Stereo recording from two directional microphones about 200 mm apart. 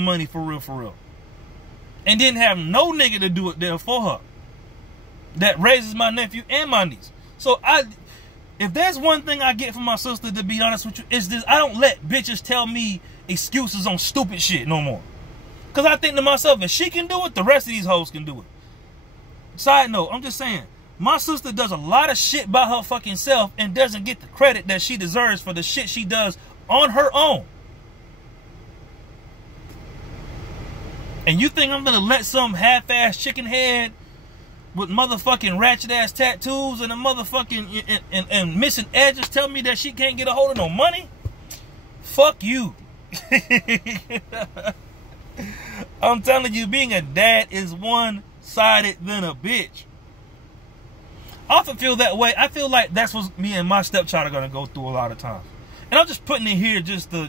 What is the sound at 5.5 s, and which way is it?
A man's voice, 10° right (ahead or behind).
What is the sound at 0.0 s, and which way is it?
A man's voice, 15° right (ahead or behind).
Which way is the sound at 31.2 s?
10° right (ahead or behind).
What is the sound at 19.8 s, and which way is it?
A man's voice, 10° right (ahead or behind).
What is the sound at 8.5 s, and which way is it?
A man's voice, 10° right (ahead or behind).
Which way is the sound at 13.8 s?
10° right (ahead or behind).